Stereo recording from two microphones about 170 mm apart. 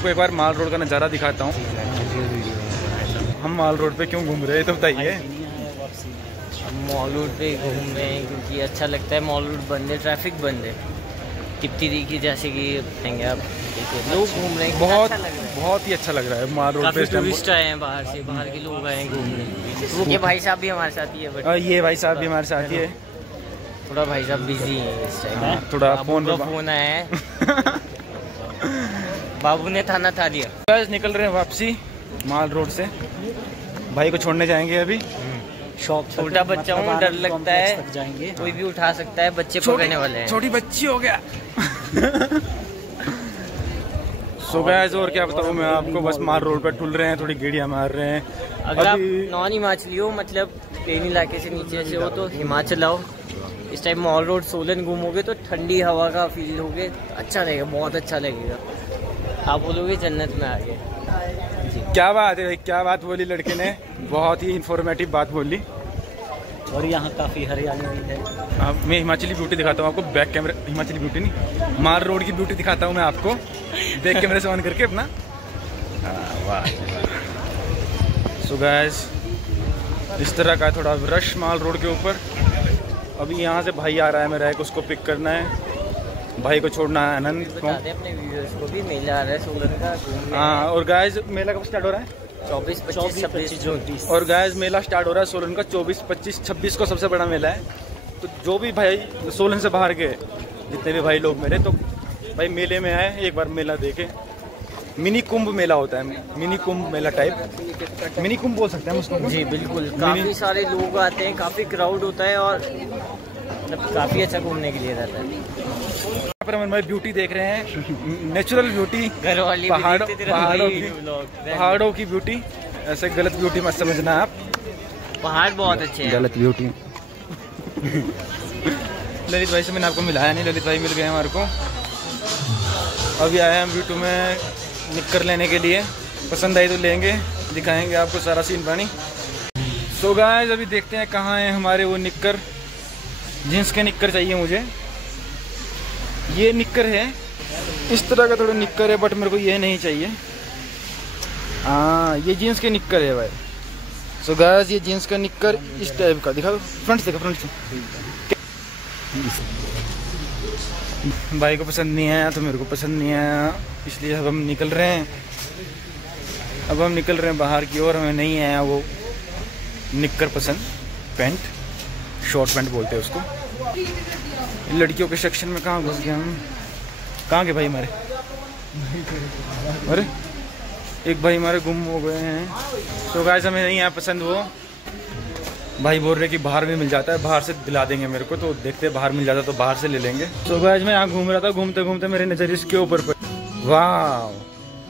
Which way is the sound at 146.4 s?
10° right (ahead or behind).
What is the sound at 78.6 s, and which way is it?
A man's voice, 5° right (ahead or behind).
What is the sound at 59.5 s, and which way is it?
Speech, 30° left (ahead or behind).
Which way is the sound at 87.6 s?
20° left (ahead or behind).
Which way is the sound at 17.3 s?
30° left (ahead or behind).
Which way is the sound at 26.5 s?
15° left (ahead or behind).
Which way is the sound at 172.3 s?
Centre (ahead or behind).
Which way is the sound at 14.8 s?
Centre (ahead or behind).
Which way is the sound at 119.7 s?
10° right (ahead or behind).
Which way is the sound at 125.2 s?
10° left (ahead or behind).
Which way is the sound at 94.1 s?
Centre (ahead or behind).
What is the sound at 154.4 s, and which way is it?
Speech, 10° left (ahead or behind).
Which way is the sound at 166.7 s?
Centre (ahead or behind).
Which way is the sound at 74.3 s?
Centre (ahead or behind).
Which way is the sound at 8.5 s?
20° left (ahead or behind).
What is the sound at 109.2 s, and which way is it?
Speech, 15° left (ahead or behind).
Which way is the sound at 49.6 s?
15° left (ahead or behind).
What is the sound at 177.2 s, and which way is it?
A man's voice, centre (ahead or behind).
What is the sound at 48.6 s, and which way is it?
A man's voice, 30° left (ahead or behind).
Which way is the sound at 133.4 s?
5° left (ahead or behind).